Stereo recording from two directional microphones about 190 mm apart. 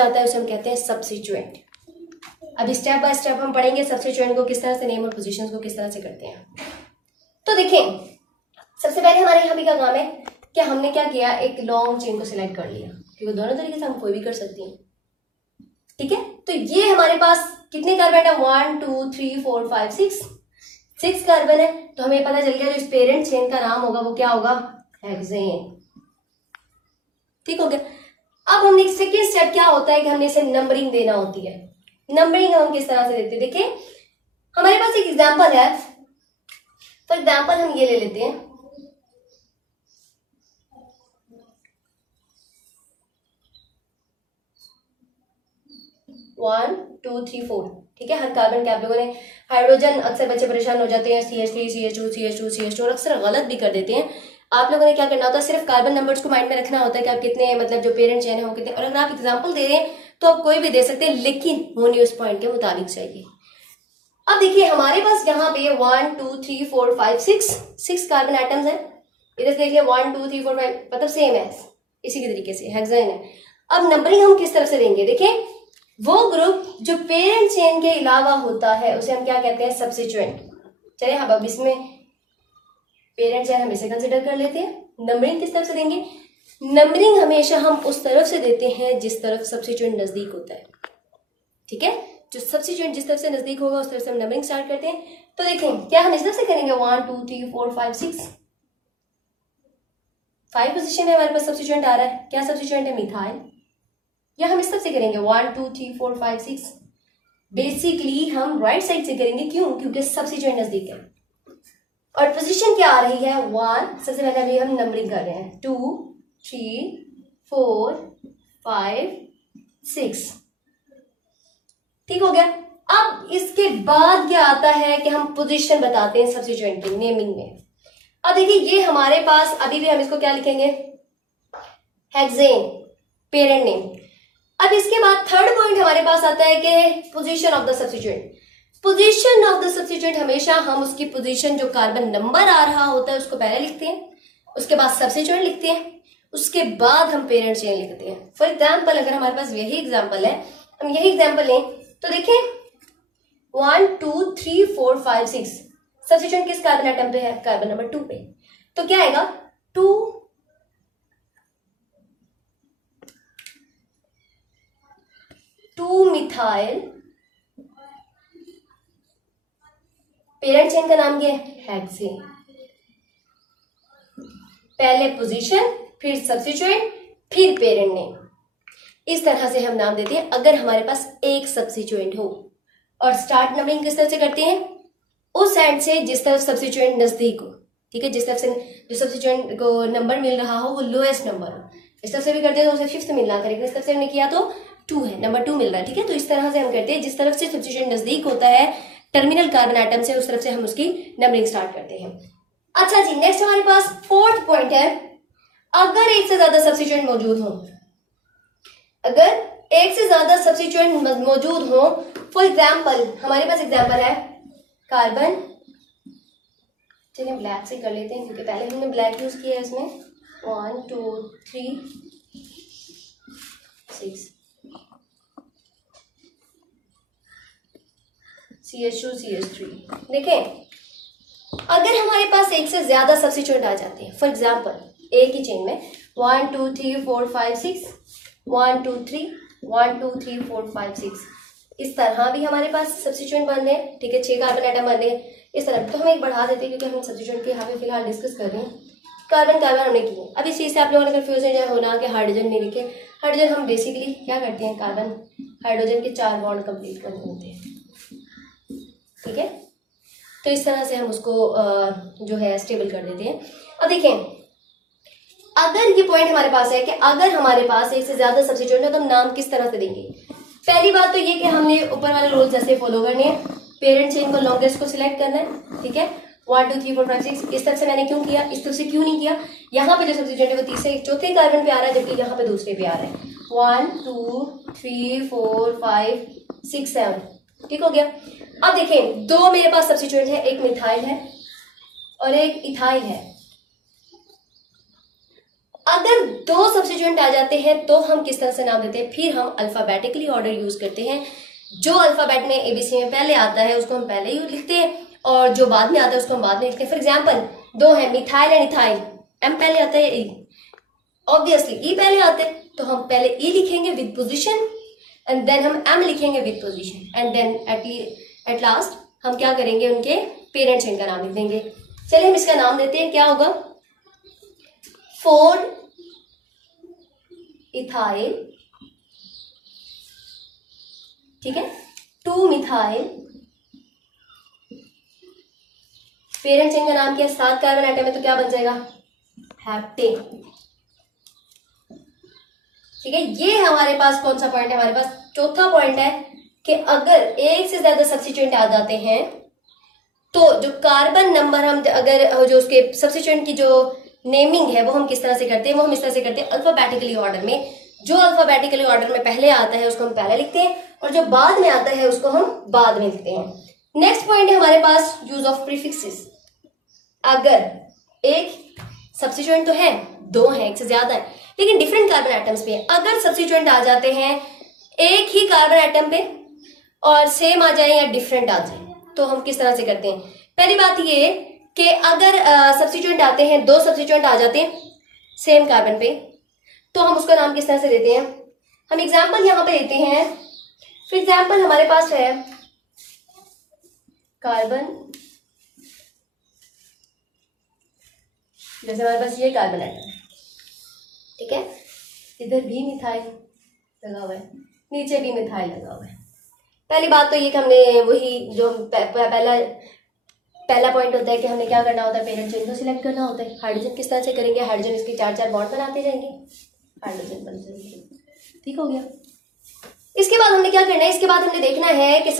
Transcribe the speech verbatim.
होता है उसे हम कहते हैं सब्स्टिट्यूएंट। अभी स्टेप बाय स्टेप हम पढ़ेंगे सब्स्टिट्यूएंट को किस तरह से नेम और पोजीशंस को किस तरह से करते हैं। तो देखें, सबसे पहले हमारे यहाँ भी का काम है कि हमने क्या किया, एक लॉन्ग चेन को सिलेक्ट कर लिया, क्योंकि दोनों तरीके से हम कोई भी कर सकते हैं। ठीक है, तो ये हमारे पास कितने कार्बन है, one two three four five six six carbon है। तो हमें पता चल गया जो इस पेरेंट चेन का नाम होगा वो क्या होगा, हेक्सेन। ठीक हो गया। अब हमने सेकेंड स्टेप क्या होता है कि हमने इसे नंबरिंग देना होती है। नंबरिंग हम किस तरह से देते हैं, देखिए हमारे पास एक एग्जांपल है। फॉर एग्जांपल हम ये ले लेते हैं, वन टू थ्री फोर। ठीक है, हर कार्बन के आप लोगों ने हाइड्रोजन, अक्सर बच्चे परेशान हो जाते हैं, C H three C H two C H two C H two और अक्सर गलत भी कर देते हैं। आप लोगों ने क्या करना होता है, सिर्फ कार्बन नंबर्स को माइंड में रखना होता है कि आप कितने, मतलब जो पेरेंट चेन है वो कितने, और अगर आप एग्जांपल दे रहे हैं तो आप कोई भी दे सकते हैं, लेकिन होनी उस पॉइंट के मुताबिक चाहिए। अब देखिए हमारे पास यहाँ पे one two three four five six six carbon atoms है। इधर देखिए one two three four five, मतलब सेम है, इसी के तरीके से हेक्सेन है। अब नंबरिंग हम किस तरह से देंगे, देखिए वो ग्रुप जो पेरेंट चेन के अलावा होता है उसे हम क्या कहते हैं, सब्स्टिट्यूएंट। चलिए हम अब इसमें पेरेंट चेन हम इसे कंसिडर कर लेते हैं। नंबरिंग किस तरफ से देंगे, नंबरिंग हमेशा हम उस तरफ से देते हैं जिस तरफ सब्स्टिट्यूएंट नजदीक होता है। ठीक है, जो सब्स्टिट्यूएंट जिस तरफ से नजदीक होगा उस तरफ से हम नंबरिंग स्टार्ट करते हैं। तो देखें क्या हम इस तरफ से करेंगे, one two three four five six, five position में हमारे पास सब्स्टिट्यूएंट आ रहा है। क्या सब्स्टिट्यूएंट है, मिथाइल। या हम इस तरफ से करेंगे one two three four five six, basically हम राइट साइड से करेंगे, क्यों, क्योंकि सब्स्टिट्यूएंट नजदीक है। और पोजीशन क्या आ रही है, वन। सबसे पहले अभी हम नंबरिंग कर रहे हैं, to three four five six. ठीक हो गया। अब इसके बाद क्या आता है कि हम पोजीशन बताते हैं सब्स्टिट्यूएंट की नेमिंग में। अब देखिए ये हमारे पास अभी भी हम इसको क्या लिखेंगे, हेक्सेन, पेरेंट नेम। अब इसके बाद थर्ड पॉइंट हमारे पास आता है कि position of the substituent. Position of the substituent हमेशा हम उसकी पोजीशन जो कार्बन नंबर आ रहा होता है उसको पहले लिखते हैं, उसके बाद सब्स्टिट्यूएंट लिखते हैं, उसके बाद हम पेरेंट चेन लिखते हैं। फॉर एग्जाम्पल अगर हमारे पास यही एग्जाम्पल है, हम यही एग्जाम्पल लें तो देखिए one two three four five six, substituent किस कार्बन एटम पे है, कार्बन नंबर टू पे। तो क्या आएगा, to two methyl, parent chain का नाम क्या है, हेक्सेन। पहले पोजीशन, फिर सब्स्टिट्यूएंट, फिर पेरेंट नेम। इस तरह से हम नाम देते हैं अगर हमारे पास एक सब्स्टिट्यूएंट हो। और स्टार्ट नंबरिंग किस तरह से करते हैं, उस एंड से जिस तरफ सब्स्टिट्यूएंट नजदीक हो। ठीक है, जिस तरफ से जो सब्स्टिट्यूएंट को नंबर मिल रहा हो वो लोएस्ट नंबर हो। इस तरफ से भी करते हैं तो उसे फिफ्थ मिलना करेगा, इस तरफ से हमने किया तो टू है, नंबर टू मिल रहा है। ठीक है, तो इस तरह से हम करते हैं, जिस तरफ से सब्स्टिट्यूएंट नजदीक होता है टर्मिनल कार्बन एटम से, उस तरफ से हम उसकी नंबरिंग स्टार्ट करते हैं। अच्छा जी, नेक्स्ट हमारे पास फोर्थ पॉइंट है, अगर एक से ज्यादा सब्स्टिट्यूएंट मौजूद हो, अगर एक से ज्यादा सब्स्टिट्यूएंट मौजूद हो, फॉर एग्जाम्पल हमारे पास एग्जाम्पल है कार्बन, चलिए ब्लैक से कर लेते हैं क्योंकि पहले हमने ब्लैक यूज किया है इसमें, one two three six. C H two C H three. देखें, अगर हमारे पास एक से ज्यादा सब्स्टिट्यूएंट आ जाते हैं, फॉर एग्जांपल एक ही चेन में one two three four five six, one two three one two three four five six, इस तरह भी हमारे पास सब्स्टिट्यूएंट बन रहे हैं, ठीक है, छह कार्बन आइटम बन रहे हैं इस तरह। तो हम एक बढ़ा देते हैं क्योंकि हम सब्स्टिट्यूएंट के यहाँ पे फिलहाल डिस्कस कर रहे हैं। कार्बन कार्बन हमने किए। अब इस चीज़ से आप लोगों ने कन्फ्यूजन होना कि हाइड्रोजन नहीं लिखे। हाइड्रोजन हम बेसिकली क्या करते हैं, कार्बन हाइड्रोजन के चार बॉन्ड कंप्लीट कर देते हैं, ठीक है। तो इस तरह से हम उसको जो है स्टेबल कर देते हैं। अब देखें, अगर ये पॉइंट हमारे पास है कि अगर हमारे पास एक से ज्यादा सब्स्टिट्यूएंट है तो हम नाम किस तरह से देंगे। पहली बात तो ये कि हमने ऊपर वाले रूल्स ऐसे फॉलो करने हैं। पेरेंट चेन को लॉन्गेस्ट को सिलेक्ट करना है, ठीक है, one two three four five six. इस तरफ से मैंने क्यों किया, इस तरफ से क्यों नहीं किया। यहाँ पे जो सब्स्टिट्यूएंट है वो तीसरे चौथे कार्बन पे आ रहा है, जबकि यहाँ पे दूसरे पे आ रहा है। One two three four five six seven, ठीक हो गया। अब देखें, दो मेरे पास सब्स्टिट्यूएंट है, एक मिथाइल है और एक इथाइल है। अगर दो सब्स्टिट्यूएंट आ जाते हैं तो हम किस तरह से नाम देते हैं, फिर हम अल्फाबेटिकली ऑर्डर यूज करते हैं। जो अल्फाबेट में एबीसी में पहले आता है उसको हम पहले यूज लिखते हैं और जो बाद में आता है उसको हम बाद में लिखते हैं। फॉर एग्जाम्पल, दो है मिथाइल एंड इथाइल, एम पहले आता है, ई ऑब्वियसली ई पहले आते हैं, तो हम पहले ई लिखेंगे विद पोजीशन एंड देन हम एम लिखेंगे with position and then eight at last हम क्या करेंगे, उनके पेरेंट चेन का नाम लिख देंगे। चलिए हम इसका नाम देते हैं, क्या होगा, फोर इथाइल, ठीक है, टू मिथाइल। पेरेंट चेन का नाम क्या, सात कार्बन आइटम है तो क्या बन जाएगा, हेप्टेन, ठीक है। ये हमारे पास कौन सा पॉइंट है, हमारे पास चौथा पॉइंट है कि अगर एक से ज्यादा सब्स्टिट्यूएंट आ जाते हैं तो जो कार्बन नंबर हम अगर जो उसके सब्स्टिट्यूएंट की जो नेमिंग है वो हम किस तरह से करते हैं, वो हम इस तरह से करते हैं अल्फाबेटिकली ऑर्डर में। जो अल्फाबेटिकली ऑर्डर में पहले आता है उसको हम पहले लिखते हैं और जो बाद में आता है उसको हम बाद में लिखते हैं। नेक्स्ट पॉइंट है हमारे पास यूज ऑफ प्रीफिक्सेस। अगर एक सब्स्टिट्यूएंट तो है, दो है, एक से ज्यादा है, लेकिन डिफरेंट कार्बन आइटम्स पे, अगर सब्स्टिट्यूएंट आ जाते हैं एक ही कार्बन आइटम पे और सेम आ जाए या डिफरेंट आ जाए तो हम किस तरह से करते हैं। पहली बात ये कि अगर सब्स्टिट्यूएंट आते हैं, दो सब्स्टिट्यूएंट आ जाते हैं सेम कार्बन पे तो हम उसका नाम किस तरह से देते हैं। हम एग्जाम्पल यहां पे देते हैं। फॉर एग्जाम्पल हमारे पास है कार्बन, जैसे हमारे पास ये कार्बन आइटम, ठीक है, इधर भी मिथाइल लगा हुआ है, नीचे भी मिथाइल लगा हुआ है। पहली बात तो ये कि हमने वही जो पहला पहला पॉइंट होता है कि हमने क्या करना होता है, पेरेंट चेन को सिलेक्ट करना होता है। हाइड्रोजन किस तरह से करेंगे, हाइड्रोजन इसके चार चार बॉन्ड बनाते जाएंगे, हाइड्रोजन बन जाएंगे, ठीक हो गया। इसके बाद हमने क्या करना है, इसके बाद हमने देखना है कि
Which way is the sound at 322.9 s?
30° right (ahead or behind).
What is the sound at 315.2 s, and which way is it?
A woman's voice, 25° right (ahead or behind).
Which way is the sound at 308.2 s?
25° right (ahead or behind).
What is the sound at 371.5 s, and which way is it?
A woman's voice, 30° right (ahead or behind).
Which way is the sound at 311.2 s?
25° right (ahead or behind).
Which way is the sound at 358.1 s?
30° right (ahead or behind).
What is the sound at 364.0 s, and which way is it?
A woman's voice, 25° right (ahead or behind).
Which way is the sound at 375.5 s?
25° right (ahead or behind).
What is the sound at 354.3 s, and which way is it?
A woman's voice, 30° right (ahead or behind).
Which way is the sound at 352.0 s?
25° right (ahead or behind).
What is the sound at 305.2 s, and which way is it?
A woman's voice, 25° right (ahead or behind).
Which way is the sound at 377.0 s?
20° right (ahead or behind).